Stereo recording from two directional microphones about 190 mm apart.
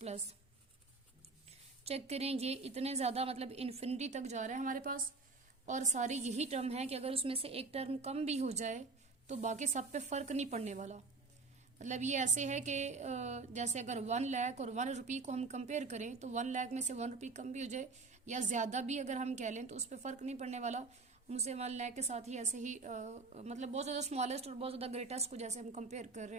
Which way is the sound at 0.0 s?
35° right (ahead or behind).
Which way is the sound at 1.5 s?
35° right (ahead or behind).